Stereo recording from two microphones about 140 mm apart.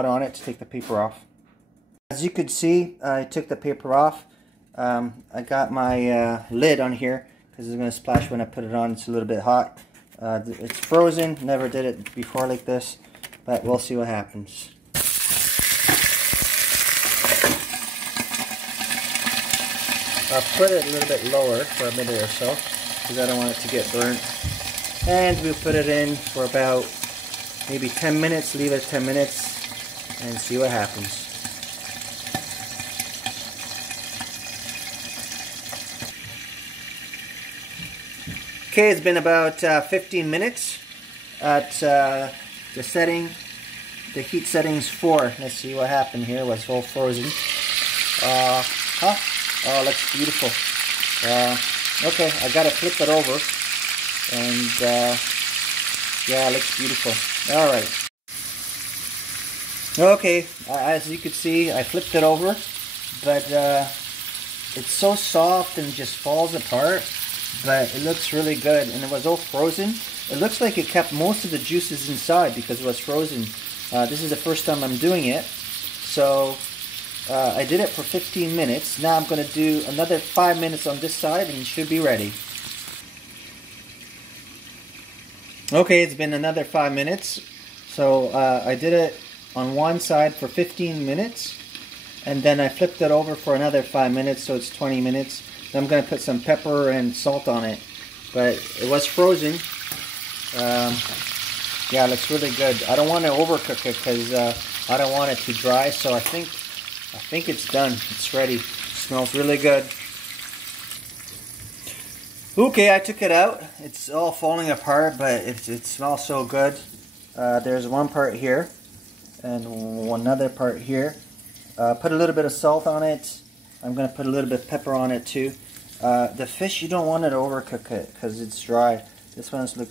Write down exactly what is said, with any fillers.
on it to take the paper off. As you could see, I took the paper off. Um, I got my uh, lid on here because it's going to splash when I put it on. It's a little bit hot. Uh, it's frozen. Never did it before like this, but we'll see what happens. I'll put it a little bit lower for a minute or so because I don't want it to get burnt. And we'll put it in for about maybe ten minutes, leave it ten minutes, and see what happens. Okay, it's been about uh, fifteen minutes at uh, the setting. The heat setting's four. Let's see what happened here. It was all frozen. Uh, huh? Oh, looks beautiful. Uh, okay, I gotta flip it over. And uh, yeah, it looks beautiful. Alright. Okay, uh, as you can see, I flipped it over. But uh, it's so soft and just falls apart. But it looks really good, and it was all frozen. It looks like it kept most of the juices inside because it was frozen. Uh, this is the first time I'm doing it, so uh, I did it for fifteen minutes. Now I'm going to do another five minutes on this side, and it should be ready. Okay, it's been another five minutes. So uh, I did it on one side for fifteen minutes, and then I flipped it over for another five minutes, so it's twenty minutes. I'm going to put some pepper and salt on it, but it was frozen. Um, yeah, it looks really good. I don't want to overcook it because uh, I don't want it to dry. So I think I think it's done. It's ready. It smells really good. Okay, I took it out. It's all falling apart, but it, it smells so good. Uh, there's one part here and another part here. Uh, put a little bit of salt on it. I'm going to put a little bit of pepper on it too. Uh, the fish, you don't want it to overcook it because it's dry. This one looks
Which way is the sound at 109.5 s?
Centre (ahead or behind).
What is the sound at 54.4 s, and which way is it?
Speech, centre (ahead or behind).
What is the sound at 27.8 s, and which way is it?
Speech, 5° right (ahead or behind).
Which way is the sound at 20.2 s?
Centre (ahead or behind).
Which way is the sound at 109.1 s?
15° left (ahead or behind).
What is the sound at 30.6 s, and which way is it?
Speech, 5° right (ahead or behind).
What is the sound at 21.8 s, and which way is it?
Speech, 5° right (ahead or behind).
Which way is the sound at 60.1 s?
Centre (ahead or behind).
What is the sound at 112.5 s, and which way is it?
Speech, centre (ahead or behind).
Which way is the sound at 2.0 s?
Centre (ahead or behind).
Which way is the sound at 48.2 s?
10° left (ahead or behind).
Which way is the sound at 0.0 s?
5° left (ahead or behind).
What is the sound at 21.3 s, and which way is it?
Speech, 20° left (ahead or behind).